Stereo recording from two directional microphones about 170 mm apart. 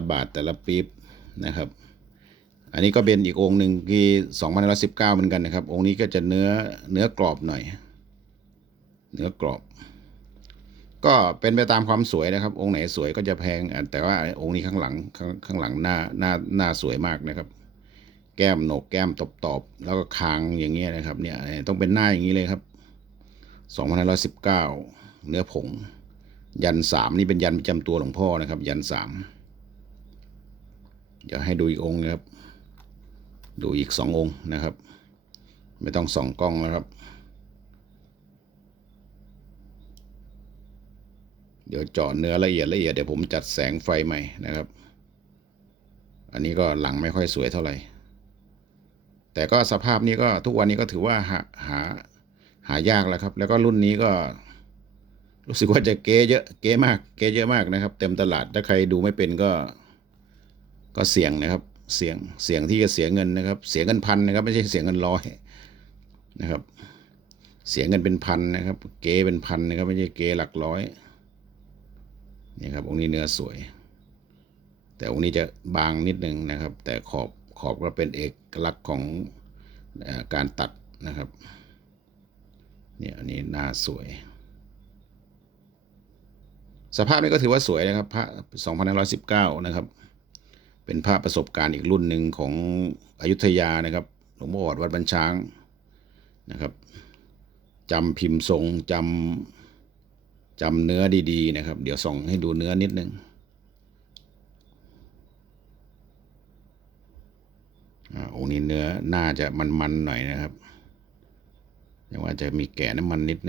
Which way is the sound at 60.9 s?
30° right (ahead or behind).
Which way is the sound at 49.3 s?
30° right (ahead or behind).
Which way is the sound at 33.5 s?
30° right (ahead or behind).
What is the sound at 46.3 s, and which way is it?
Speech, 30° right (ahead or behind).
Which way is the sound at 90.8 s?
30° right (ahead or behind).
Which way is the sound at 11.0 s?
25° right (ahead or behind).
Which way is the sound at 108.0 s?
20° right (ahead or behind).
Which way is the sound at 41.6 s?
30° right (ahead or behind).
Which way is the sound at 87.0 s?
30° right (ahead or behind).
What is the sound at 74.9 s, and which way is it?
Speech, 30° right (ahead or behind).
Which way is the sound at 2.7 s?
30° right (ahead or behind).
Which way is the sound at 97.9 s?
30° right (ahead or behind).